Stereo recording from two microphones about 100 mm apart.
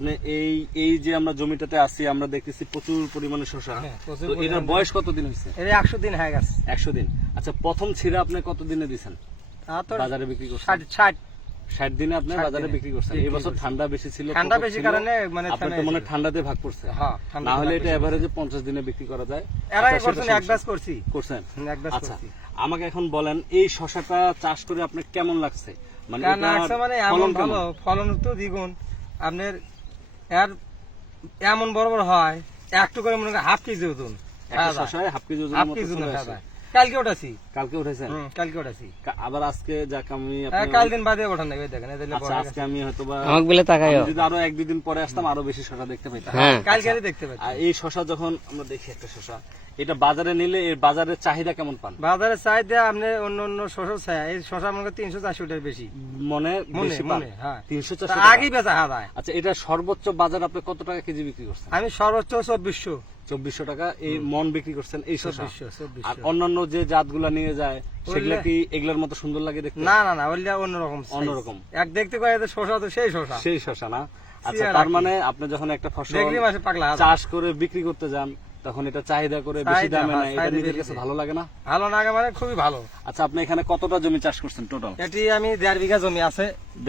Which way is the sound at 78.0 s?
35° right (ahead or behind).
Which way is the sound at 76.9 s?
20° right (ahead or behind).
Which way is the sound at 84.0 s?
15° right (ahead or behind).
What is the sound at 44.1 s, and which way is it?
A man's voice, 35° right (ahead or behind).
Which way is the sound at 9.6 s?
5° right (ahead or behind).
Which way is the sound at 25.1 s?
30° right (ahead or behind).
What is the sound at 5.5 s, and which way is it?
Speech, 10° left (ahead or behind).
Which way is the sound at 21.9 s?
20° right (ahead or behind).